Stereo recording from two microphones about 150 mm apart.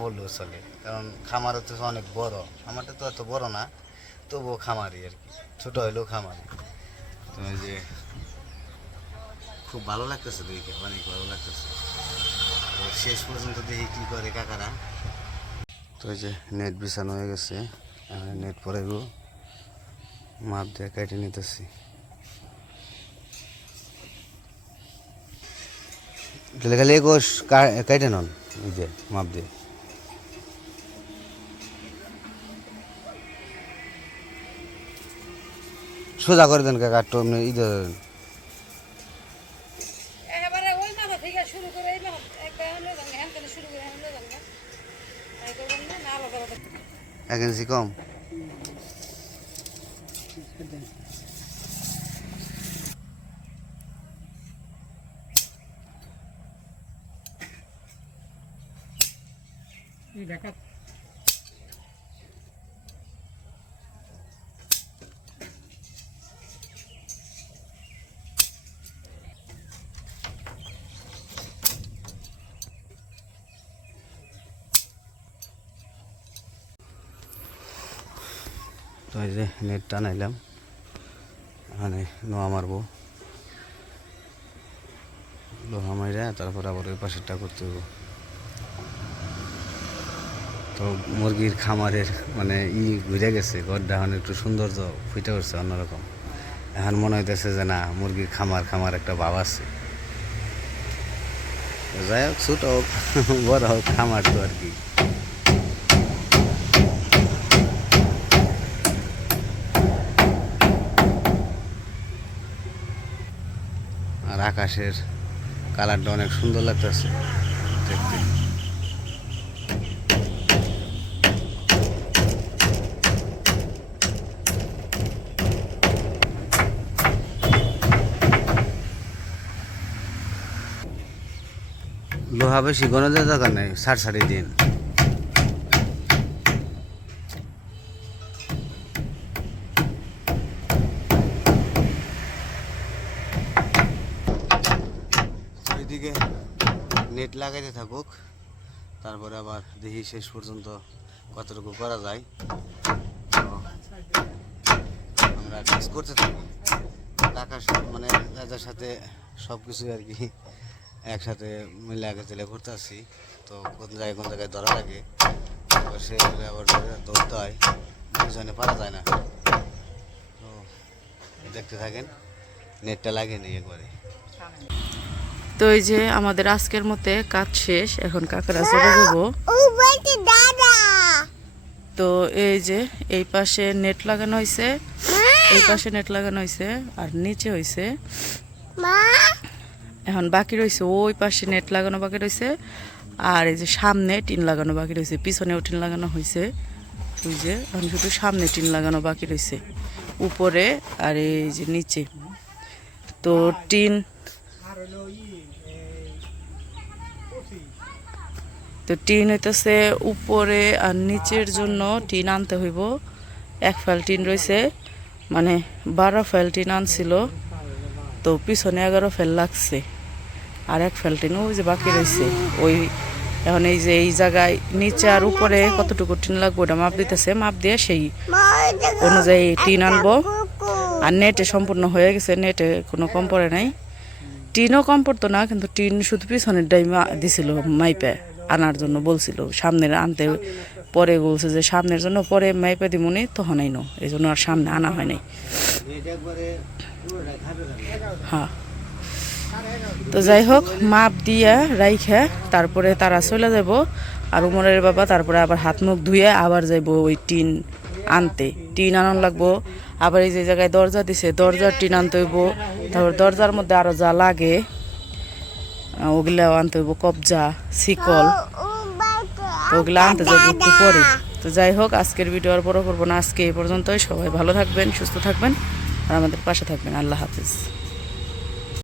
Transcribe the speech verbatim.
বললেও চলে, কারণ খামার হচ্ছে অনেক বড়, খামারটা তো এত বড় না, তবুও খামারি আর কি, ছোটো হইলেও খামারি। তুমি যে খুব ভালো লাগতেছে দেখে, অনেক ভালো লাগতেছে। তো শেষ পর্যন্ত দেখি কী করে কাকারা। তো এই যে নেট বিছানো হয়ে গেছে, নেট পরে গো মাপ দিয়ে কেটে নিতেছি। খালি খালি একুশ কেটে নন, এই যে মাপ দিয়ে। সোজা করে দেন কাকা, একটু এমনি ই দেন। এক ইঞ্চি কম, দেখা তো এই যে নেট টানাইলাম, মানে নোয়া মারবো, লোহা মাইরা তারপর আবার ওই পাশেরটা করতে হবো। তো মুরগির খামারের মানে ই ঘুরে গেছে, ঘরটা এখন একটু সৌন্দর্য ফুটে উঠছে অন্যরকম। এখন মনে হইতেছে যে না, মুরগির খামার খামার একটা ভাব আছে। যাই হোক, ছোট হোক বড় হোক, খামার তো আর কি। আর আকাশের কালারটা অনেক সুন্দর লাগতেছে দেখতে। লোহা বেশি ঘন দেওয়ার দরকার নেই, ষাট ষাটি দিন। ওইদিকে নেট লাগাইতে থাকুক, তারপরে আবার দেখি শেষ পর্যন্ত কতটুকু করা যায়। আমরা কাজ করতে থাকি, টাকা মানে রাজার সাথে সব কিছু আর কি একসাথে মিলে আগে তেলে করতে আসি। তো কোন জায়গায় কোন জায়গায় ধরা লাগে, সে আবার ধরতে হয়, দুজনে পারা যায় না। তো দেখতে থাকেন, নেটটা লাগে নেই একবারে। তো এই যে আমাদের আজকের মতে কাজ শেষ, এখন কাকারা চলে যাবো। তো এই যে এই পাশে নেট লাগানো হয়েছে, এই পাশে নেট লাগানো হয়েছে, আর নিচে হয়েছে। এখন বাকি রয়েছে ওই পাশে নেট লাগানো বাকি রয়েছে, আর এই যে সামনে টিন লাগানো বাকি রয়েছে। পিছনেও টিন লাগানো হয়েছে, ওই যে এখন শুধু সামনে টিন লাগানো বাকি রয়েছে, উপরে আর এই যে নিচে। তো টিন তো টিন হইতেছে উপরে আর নিচের জন্য টিন আনতে হইব। এক ফাইল টিন রয়েছে, মানে বারো ফাইল টিন আনছিল, তো পিছনে এগারো ফেল লাগছে, আর এক ফেল টিন ওই যে বাকি রয়েছে। ওই এখন এই যে এই জায়গায় নিচে আর উপরে কতটুকু টিন লাগবে ওটা মাপ দিতেছে, মাপ দিয়ে সেই অনুযায়ী টিন আনবো। আর নেটে সম্পূর্ণ হয়ে গেছে, নেটে কোনো কম পড়ে নাই, টিনও কম পড়তো না, কিন্তু টিন শুধু পিছনের ডাই দিছিল মাইপে আনার জন্য বলছিল, সামনের আনতে পরে বলছে যে সামনের জন্য পরে মাইপে দিমুনি, তখন এই নো এই জন্য আর সামনে আনা হয় নাই। হ্যাঁ, তো যাই হোক মাপ দিয়া রাইখা তারপরে তারা চলে যাব, আর উমরের বাবা তারপরে আবার হাত মুখ ধুয়ে আবার যাইব ওই টিন আনতে। টিন আনান লাগবো, আবার এই যে জায়গায় দরজা দিছে দরজার টিন আনতে হইব, তারপর দরজার মধ্যে আরো যা লাগে ওগুলাও আনতে হইব, কবজা শিকল ওগুলা আনতে যাবো একটু পরে। তো যাই হোক আজকের ভিডিও আর বড় করবো না, আজকে এই পর্যন্তই। সবাই ভালো থাকবেন, সুস্থ থাকবেন, আর আমাদের পাশে থাকবেন। আল্লাহ হাফিজ।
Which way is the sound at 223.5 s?
Centre (ahead or behind).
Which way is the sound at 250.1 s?
5° left (ahead or behind).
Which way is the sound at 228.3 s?
45° left (ahead or behind).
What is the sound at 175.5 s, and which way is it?
Speech, 5° left (ahead or behind).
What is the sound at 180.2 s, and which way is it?
Babbling, 25° left (ahead or behind).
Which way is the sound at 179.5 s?
30° left (ahead or behind).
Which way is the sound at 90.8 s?
5° left (ahead or behind).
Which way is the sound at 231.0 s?
Centre (ahead or behind).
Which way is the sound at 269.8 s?
5° left (ahead or behind).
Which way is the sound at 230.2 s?
25° left (ahead or behind).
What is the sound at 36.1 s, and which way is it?
A man's voice, 10° left (ahead or behind).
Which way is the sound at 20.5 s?
5° left (ahead or behind).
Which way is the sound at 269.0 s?
20° left (ahead or behind).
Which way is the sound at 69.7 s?
50° left (ahead or behind).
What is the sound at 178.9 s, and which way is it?
Speech, 30° left (ahead or behind).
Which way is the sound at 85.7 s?
Centre (ahead or behind).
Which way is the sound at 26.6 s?
10° left (ahead or behind).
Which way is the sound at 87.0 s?
5° left (ahead or behind).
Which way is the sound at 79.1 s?
5° left (ahead or behind).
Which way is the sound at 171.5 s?
5° left (ahead or behind).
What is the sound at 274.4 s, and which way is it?
Speech, 5° left (ahead or behind).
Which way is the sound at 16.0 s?
Centre (ahead or behind).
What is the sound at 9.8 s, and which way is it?
Speech, centre (ahead or behind).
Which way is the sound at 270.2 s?
40° left (ahead or behind).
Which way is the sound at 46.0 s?
75° left (ahead or behind).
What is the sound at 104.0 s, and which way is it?
A man's voice, 10° left (ahead or behind).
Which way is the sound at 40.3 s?
85° left.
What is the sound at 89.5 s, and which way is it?
Vehicle, 40° left (ahead or behind).